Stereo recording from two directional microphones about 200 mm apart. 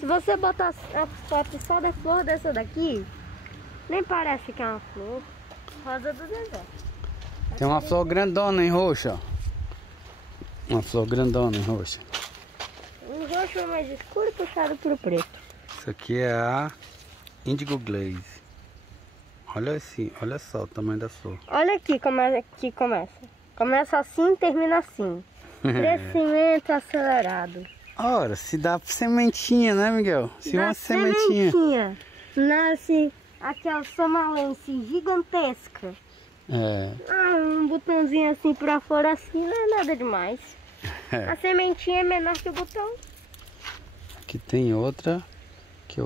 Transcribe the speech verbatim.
Se você botar a foto só da flor dessa daqui, nem parece que é uma flor. Rosa do deserto. Tem uma flor grandona em roxa. Uma flor grandona em roxa. Um roxo mais escuro puxado pro preto. Isso aqui é a Indigo Glaze. Olha assim, olha só o tamanho da flor. Olha aqui como é que começa. Começa assim e termina assim. Crescimento acelerado. Ora, se dá sementinha, né, Miguel? Se dá uma sementinha. sementinha. Nasce aquela somalense gigantesca. É. Ah, um botãozinho assim pra fora assim não é nada demais. É. A sementinha é menor que o botão. Aqui tem outra.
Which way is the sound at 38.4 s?
15° right (ahead or behind).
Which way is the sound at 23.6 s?
5° left (ahead or behind).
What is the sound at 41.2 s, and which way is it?
Speech, 60° left (ahead or behind).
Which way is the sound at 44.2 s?
25° left (ahead or behind).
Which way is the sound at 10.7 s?
20° left (ahead or behind).